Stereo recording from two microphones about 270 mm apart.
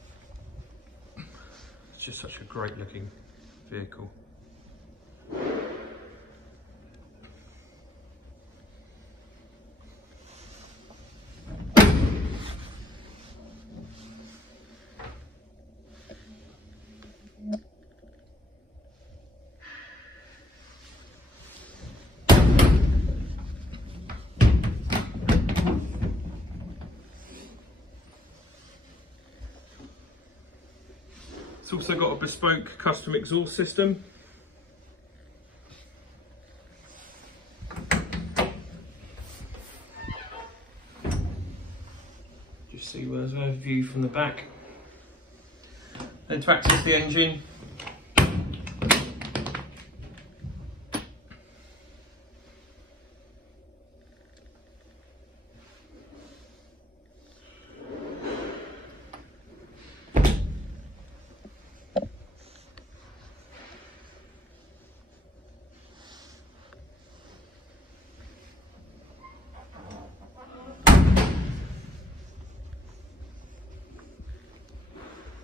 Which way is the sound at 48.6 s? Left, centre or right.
Centre.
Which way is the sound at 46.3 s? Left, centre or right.
Centre.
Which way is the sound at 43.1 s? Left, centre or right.
Centre.